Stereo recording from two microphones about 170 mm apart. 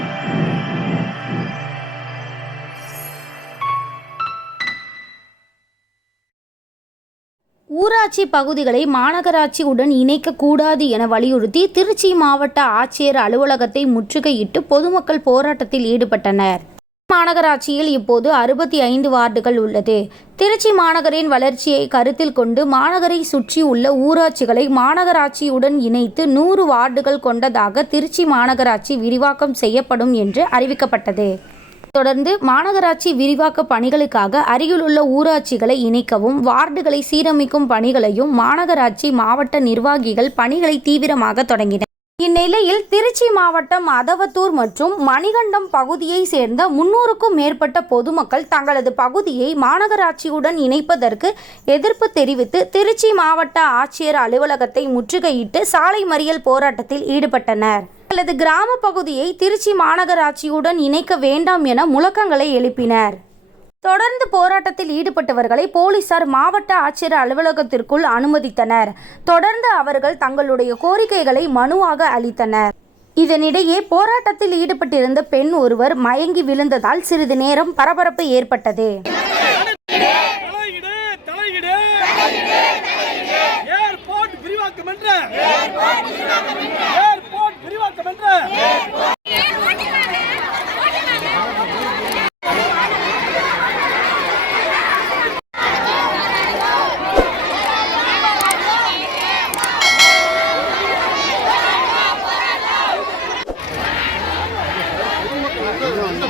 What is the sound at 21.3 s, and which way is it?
A woman's voice, 5° left (ahead or behind).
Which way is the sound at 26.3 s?
35° left (ahead or behind).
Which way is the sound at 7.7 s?
10° left (ahead or behind).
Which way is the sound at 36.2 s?
15° left (ahead or behind).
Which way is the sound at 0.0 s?
Centre (ahead or behind).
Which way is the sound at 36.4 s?
5° left (ahead or behind).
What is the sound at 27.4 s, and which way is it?
A woman's voice, 10° left (ahead or behind).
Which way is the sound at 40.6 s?
Centre (ahead or behind).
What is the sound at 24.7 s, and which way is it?
A woman's voice, 20° left (ahead or behind).